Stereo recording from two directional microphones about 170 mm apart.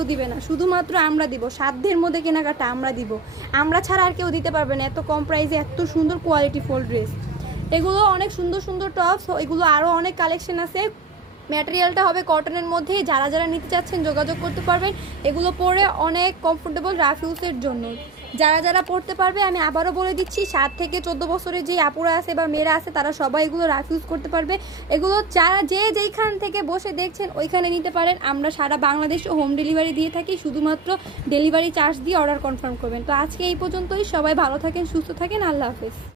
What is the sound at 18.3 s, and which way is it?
A woman's voice, 35° right (ahead or behind).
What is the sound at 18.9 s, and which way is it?
Speech, 25° right (ahead or behind).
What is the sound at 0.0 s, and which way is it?
A woman's voice, 30° right (ahead or behind).